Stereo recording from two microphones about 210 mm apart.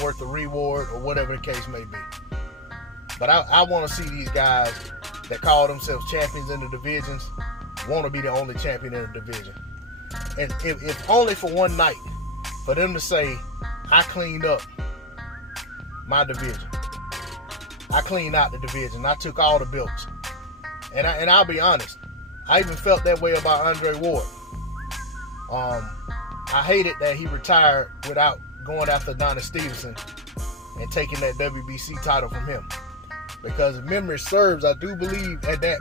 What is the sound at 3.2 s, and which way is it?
Speech, 40° left (ahead or behind).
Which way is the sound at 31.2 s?
30° left (ahead or behind).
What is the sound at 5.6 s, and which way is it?
Speech, 30° left (ahead or behind).